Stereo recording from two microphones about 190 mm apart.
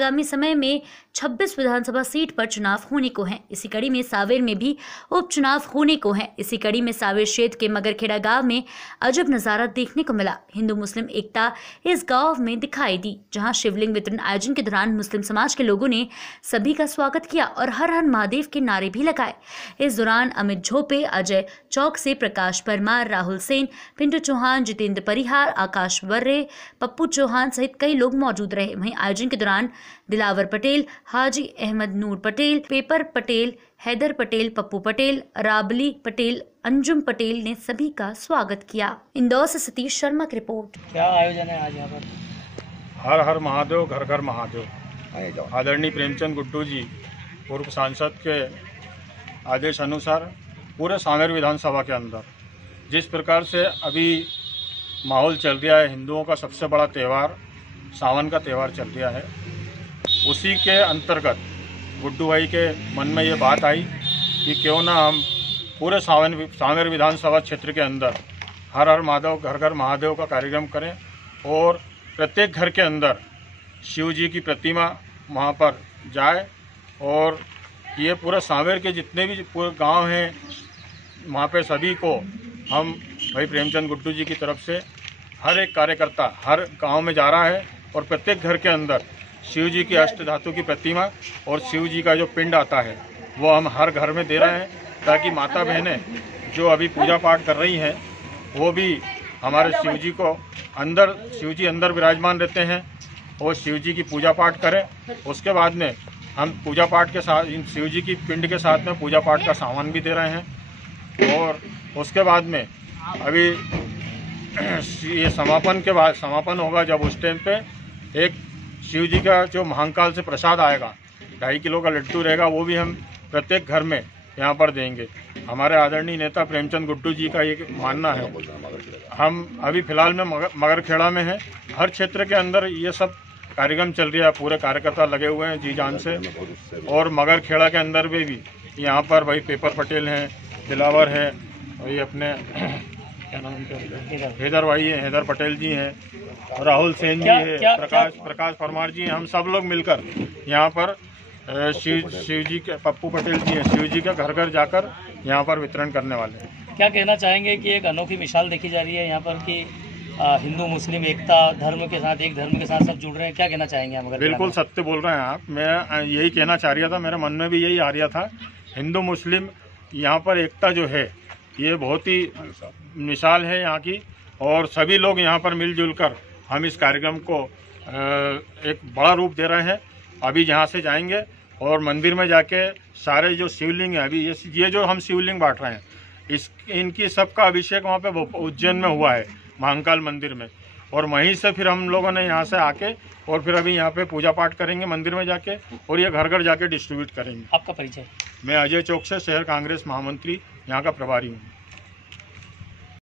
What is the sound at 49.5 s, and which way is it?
A man's voice, 10° left (ahead or behind).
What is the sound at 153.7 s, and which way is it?
A man's voice, 10° left (ahead or behind).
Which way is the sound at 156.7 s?
45° left (ahead or behind).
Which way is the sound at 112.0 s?
10° left (ahead or behind).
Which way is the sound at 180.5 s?
10° left (ahead or behind).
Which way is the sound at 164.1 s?
10° left (ahead or behind).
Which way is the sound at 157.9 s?
40° left (ahead or behind).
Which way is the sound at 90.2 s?
5° left (ahead or behind).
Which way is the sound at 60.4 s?
5° left (ahead or behind).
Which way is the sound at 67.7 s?
5° left (ahead or behind).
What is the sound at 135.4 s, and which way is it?
A man's voice, 10° left (ahead or behind).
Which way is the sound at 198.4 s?
20° left (ahead or behind).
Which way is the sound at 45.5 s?
10° left (ahead or behind).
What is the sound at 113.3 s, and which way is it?
A man's voice, 10° left (ahead or behind).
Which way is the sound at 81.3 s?
5° left (ahead or behind).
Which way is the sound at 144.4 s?
10° left (ahead or behind).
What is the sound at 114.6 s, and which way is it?
A man's voice, 10° left (ahead or behind).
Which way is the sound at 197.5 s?
45° left (ahead or behind).